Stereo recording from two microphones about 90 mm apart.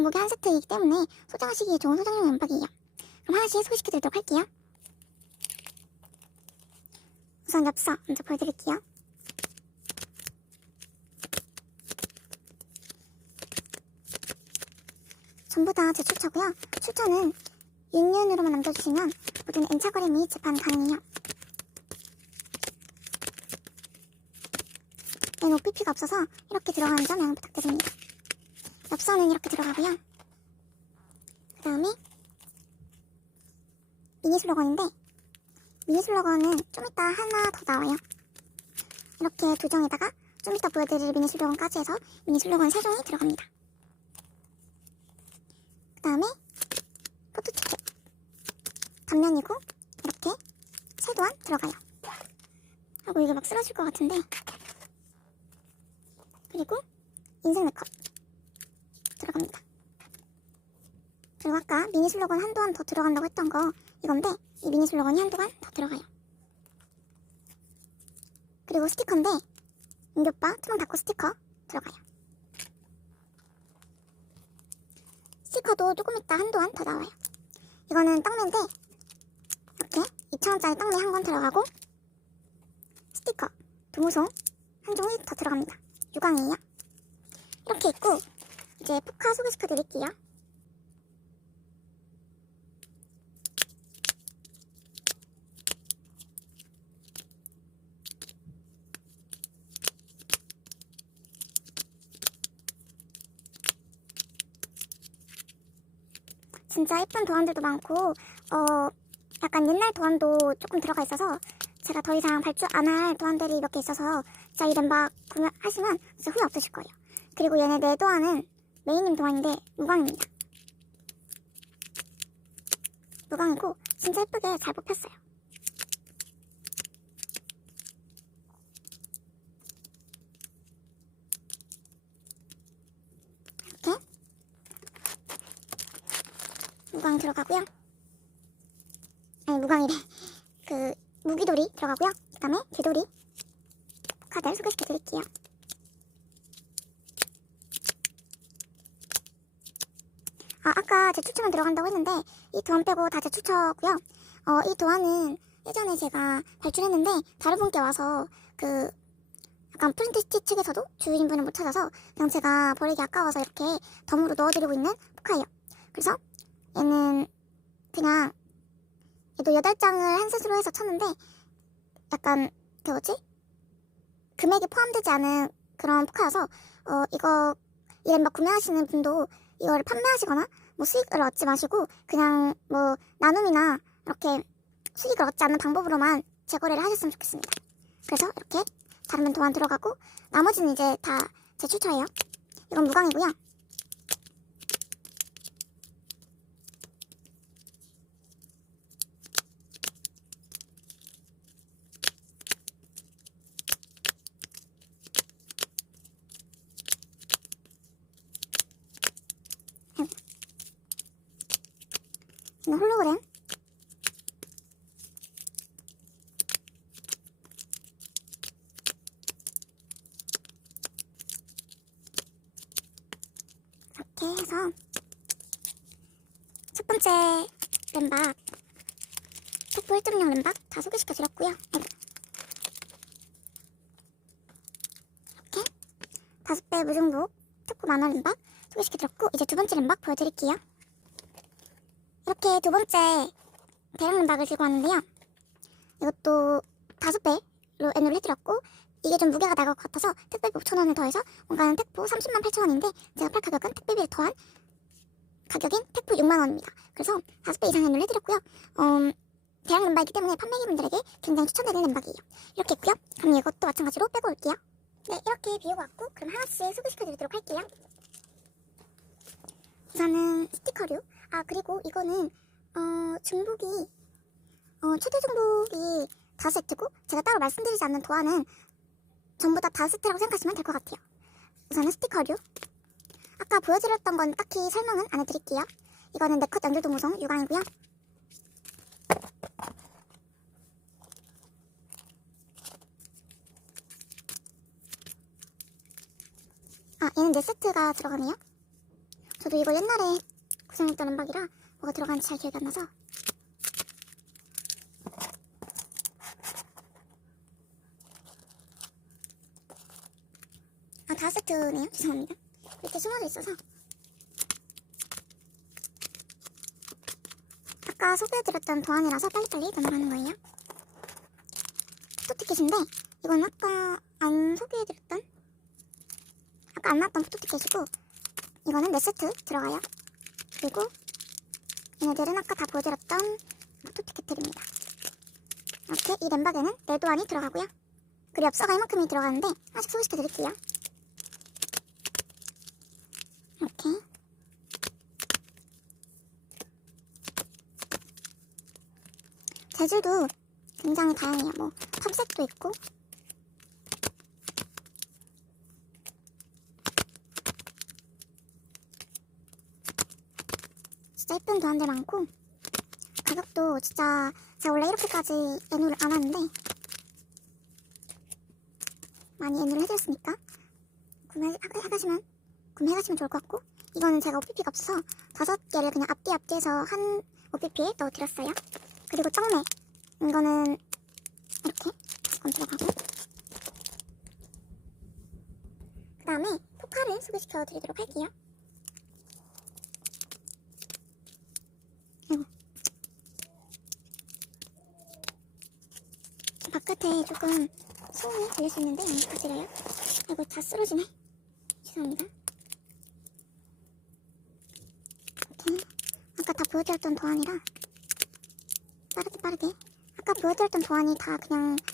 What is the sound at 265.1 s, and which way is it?
Speech, 10° left (ahead or behind).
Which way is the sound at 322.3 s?
40° left (ahead or behind).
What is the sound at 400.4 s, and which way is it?
Speech, 90° left.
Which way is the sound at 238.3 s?
65° left (ahead or behind).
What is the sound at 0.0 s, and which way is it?
Speech, 55° left (ahead or behind).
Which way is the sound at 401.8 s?
75° left (ahead or behind).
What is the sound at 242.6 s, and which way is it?
A child's voice, 80° left.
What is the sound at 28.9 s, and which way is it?
Speech, 45° left (ahead or behind).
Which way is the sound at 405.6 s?
10° left (ahead or behind).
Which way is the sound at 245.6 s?
40° left (ahead or behind).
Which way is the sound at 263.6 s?
60° left (ahead or behind).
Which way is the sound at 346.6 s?
25° right (ahead or behind).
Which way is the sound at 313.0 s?
40° left (ahead or behind).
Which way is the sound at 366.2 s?
30° left (ahead or behind).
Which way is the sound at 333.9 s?
25° left (ahead or behind).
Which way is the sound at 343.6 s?
55° left (ahead or behind).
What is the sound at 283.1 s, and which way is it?
Speech, 35° left (ahead or behind).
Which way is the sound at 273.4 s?
25° left (ahead or behind).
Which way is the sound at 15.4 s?
35° left (ahead or behind).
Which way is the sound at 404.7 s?
15° left (ahead or behind).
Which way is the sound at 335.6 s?
20° left (ahead or behind).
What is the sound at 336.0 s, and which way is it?
Speech, 30° left (ahead or behind).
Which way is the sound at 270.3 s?
50° left (ahead or behind).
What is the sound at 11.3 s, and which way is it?
Shuffling cards, 5° left (ahead or behind).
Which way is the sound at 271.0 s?
15° left (ahead or behind).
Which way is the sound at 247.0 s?
40° left (ahead or behind).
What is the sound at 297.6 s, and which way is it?
Speech, 40° left (ahead or behind).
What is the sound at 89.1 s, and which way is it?
Speech, 30° left (ahead or behind).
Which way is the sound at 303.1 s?
5° left (ahead or behind).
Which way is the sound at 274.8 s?
45° left (ahead or behind).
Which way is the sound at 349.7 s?
35° left (ahead or behind).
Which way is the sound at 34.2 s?
25° left (ahead or behind).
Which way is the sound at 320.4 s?
30° left (ahead or behind).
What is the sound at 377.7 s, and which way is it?
Speech, 10° left (ahead or behind).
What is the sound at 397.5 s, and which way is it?
Speech, 30° left (ahead or behind).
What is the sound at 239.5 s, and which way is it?
A woman's voice, 50° left (ahead or behind).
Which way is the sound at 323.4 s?
90° left.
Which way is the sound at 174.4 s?
40° left (ahead or behind).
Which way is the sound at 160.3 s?
45° left (ahead or behind).